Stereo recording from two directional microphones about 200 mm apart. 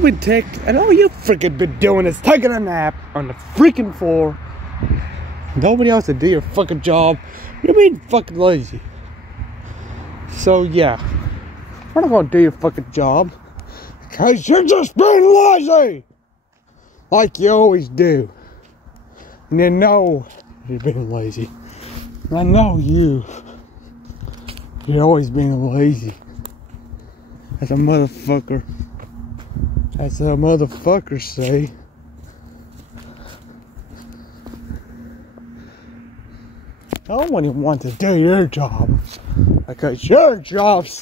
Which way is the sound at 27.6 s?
50° left (ahead or behind).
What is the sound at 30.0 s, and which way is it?
Speech, 40° left (ahead or behind).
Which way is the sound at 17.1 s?
35° left (ahead or behind).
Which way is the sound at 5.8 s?
20° right (ahead or behind).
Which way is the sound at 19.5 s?
45° left (ahead or behind).